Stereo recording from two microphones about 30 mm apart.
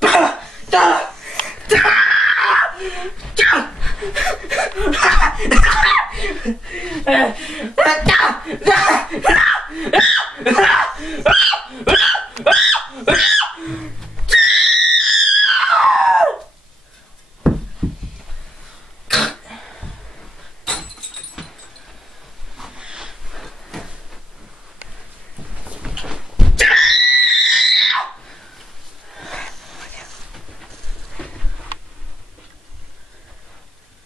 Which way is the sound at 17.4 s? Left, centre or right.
Left.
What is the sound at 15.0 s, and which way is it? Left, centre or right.
Screaming, centre.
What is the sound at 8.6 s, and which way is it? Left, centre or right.
Chuckle, centre.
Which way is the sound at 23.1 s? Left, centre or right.
Centre.